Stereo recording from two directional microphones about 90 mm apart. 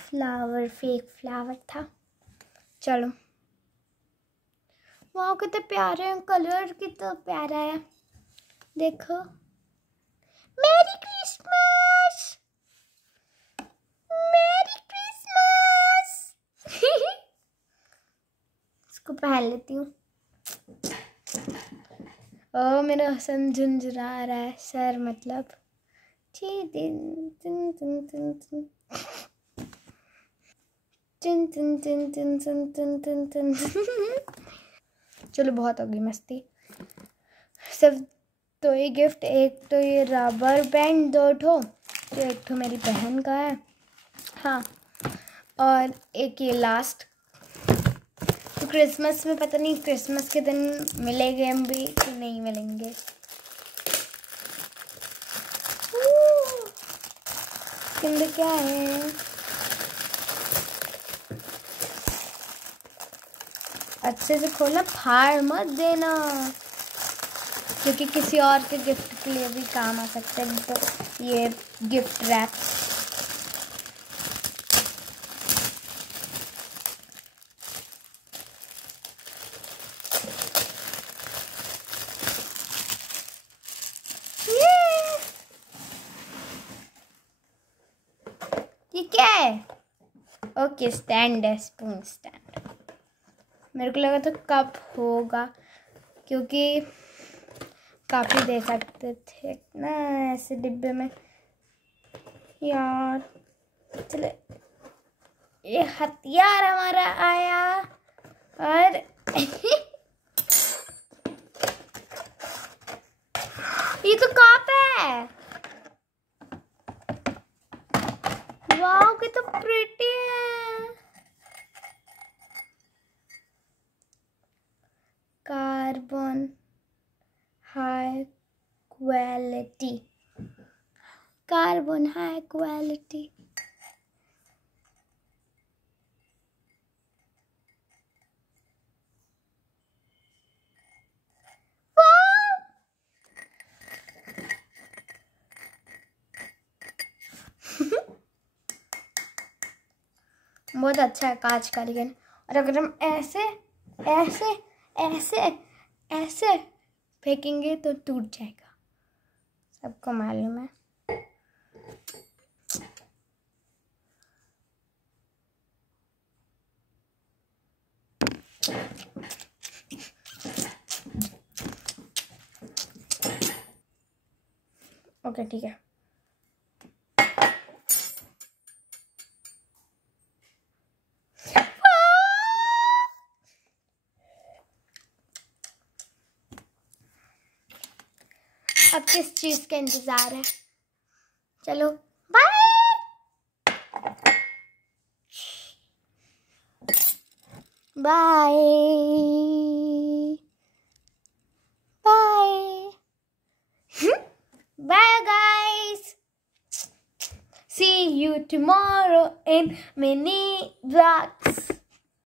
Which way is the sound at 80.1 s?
55° right (ahead or behind).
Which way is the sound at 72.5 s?
45° right (ahead or behind).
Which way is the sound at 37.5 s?
Centre (ahead or behind).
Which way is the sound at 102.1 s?
15° right (ahead or behind).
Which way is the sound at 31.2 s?
5° right (ahead or behind).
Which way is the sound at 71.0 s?
15° right (ahead or behind).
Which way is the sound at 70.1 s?
25° right (ahead or behind).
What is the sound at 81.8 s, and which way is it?
Crumpling, 55° right (ahead or behind).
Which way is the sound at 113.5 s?
20° right (ahead or behind).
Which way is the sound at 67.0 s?
30° right (ahead or behind).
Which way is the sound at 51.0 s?
10° right (ahead or behind).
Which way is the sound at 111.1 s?
40° right (ahead or behind).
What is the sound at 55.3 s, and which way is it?
Crumpling, 50° right (ahead or behind).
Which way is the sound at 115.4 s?
50° right (ahead or behind).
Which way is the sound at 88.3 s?
30° right (ahead or behind).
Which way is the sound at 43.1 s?
5° right (ahead or behind).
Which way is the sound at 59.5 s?
50° right (ahead or behind).